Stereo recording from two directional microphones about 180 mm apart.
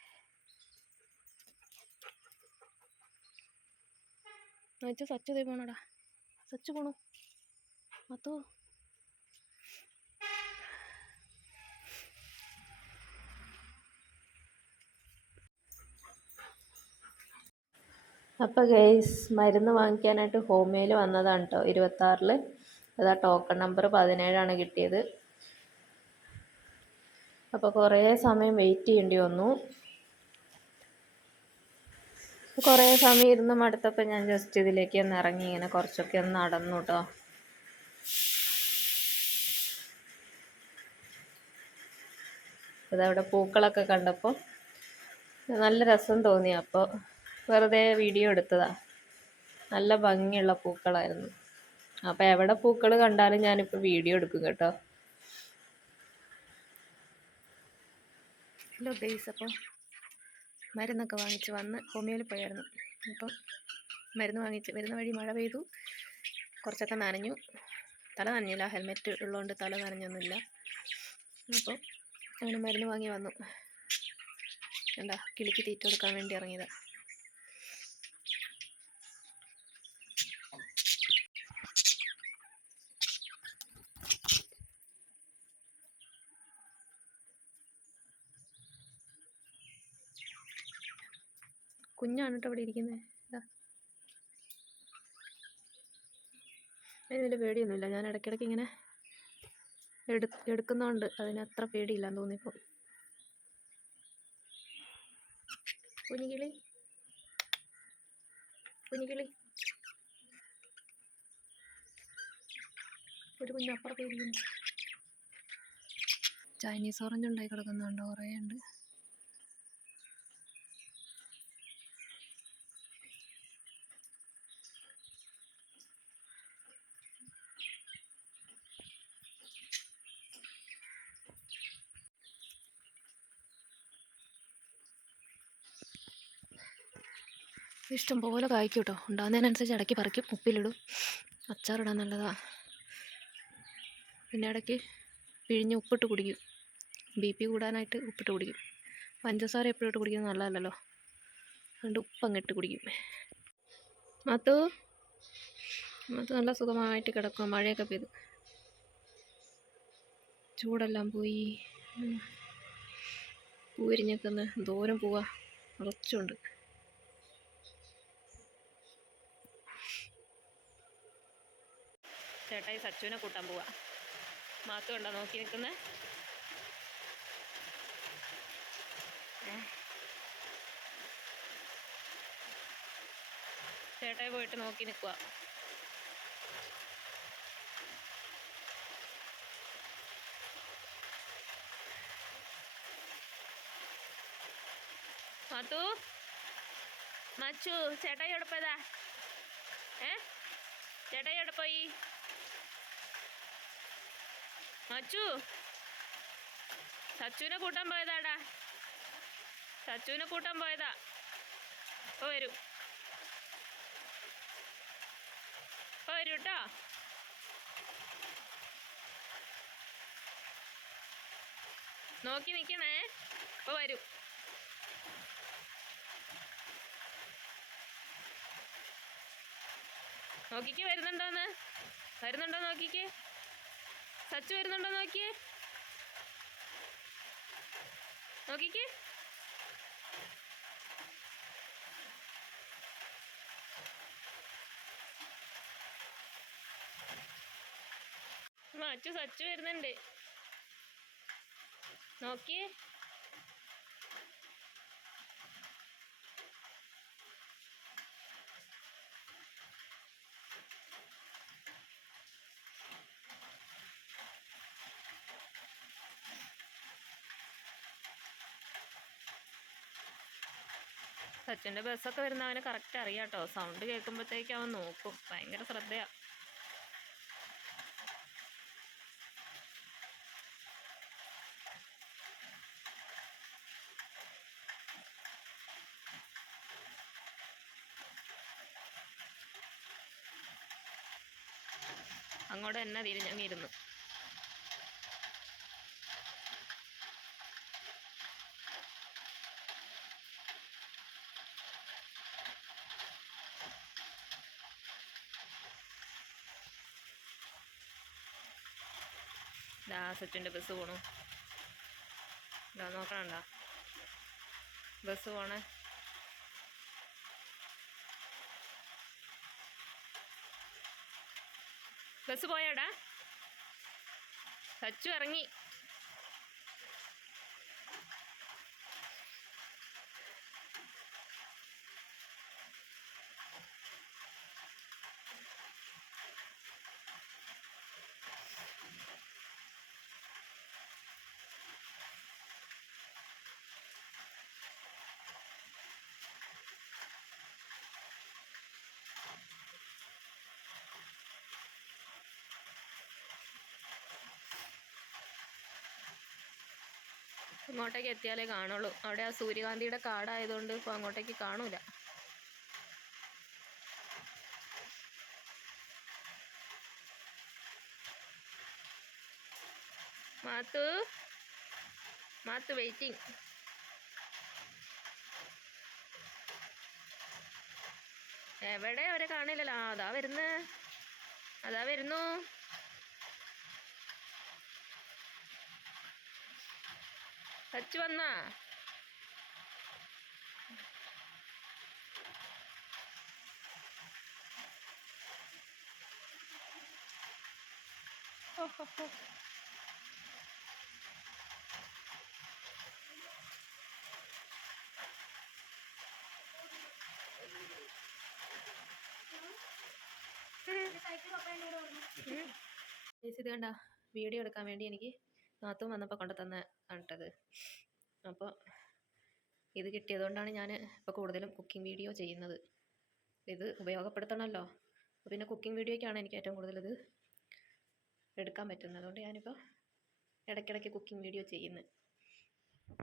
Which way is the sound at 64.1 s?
Centre (ahead or behind).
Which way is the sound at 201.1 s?
10° left (ahead or behind).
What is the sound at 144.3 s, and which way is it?
Speech, 5° left (ahead or behind).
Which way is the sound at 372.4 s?
15° left (ahead or behind).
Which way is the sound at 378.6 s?
15° left (ahead or behind).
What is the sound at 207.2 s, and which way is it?
Speech, 10° left (ahead or behind).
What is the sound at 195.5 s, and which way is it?
Speech, 5° left (ahead or behind).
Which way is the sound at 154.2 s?
5° right (ahead or behind).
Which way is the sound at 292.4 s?
5° left (ahead or behind).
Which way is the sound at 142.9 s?
Centre (ahead or behind).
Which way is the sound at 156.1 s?
5° right (ahead or behind).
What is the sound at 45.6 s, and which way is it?
Speech, centre (ahead or behind).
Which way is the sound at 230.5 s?
10° left (ahead or behind).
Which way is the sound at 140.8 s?
Centre (ahead or behind).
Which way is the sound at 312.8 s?
5° right (ahead or behind).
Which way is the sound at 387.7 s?
20° left (ahead or behind).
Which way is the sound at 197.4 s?
10° left (ahead or behind).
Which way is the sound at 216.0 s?
5° left (ahead or behind).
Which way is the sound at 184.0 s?
5° left (ahead or behind).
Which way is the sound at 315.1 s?
5° right (ahead or behind).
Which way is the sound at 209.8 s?
5° left (ahead or behind).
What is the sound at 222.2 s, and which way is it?
Speech, 10° left (ahead or behind).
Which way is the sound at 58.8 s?
5° left (ahead or behind).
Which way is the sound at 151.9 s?
5° left (ahead or behind).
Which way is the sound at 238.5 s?
10° left (ahead or behind).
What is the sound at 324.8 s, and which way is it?
Speech, 5° left (ahead or behind).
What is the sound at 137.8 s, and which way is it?
Speech, 5° left (ahead or behind).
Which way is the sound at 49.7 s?
5° left (ahead or behind).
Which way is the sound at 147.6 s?
5° left (ahead or behind).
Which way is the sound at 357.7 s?
10° left (ahead or behind).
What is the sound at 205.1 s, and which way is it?
Rain, 10° left (ahead or behind).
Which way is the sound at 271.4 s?
5° left (ahead or behind).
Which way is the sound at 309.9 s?
Centre (ahead or behind).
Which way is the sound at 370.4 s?
15° left (ahead or behind).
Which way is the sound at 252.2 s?
5° left (ahead or behind).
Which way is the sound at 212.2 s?
5° left (ahead or behind).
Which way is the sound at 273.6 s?
5° left (ahead or behind).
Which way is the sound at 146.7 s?
5° left (ahead or behind).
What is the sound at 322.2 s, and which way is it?
Speech, centre (ahead or behind).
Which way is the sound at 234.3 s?
15° left (ahead or behind).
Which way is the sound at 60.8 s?
Centre (ahead or behind).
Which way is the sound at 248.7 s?
5° left (ahead or behind).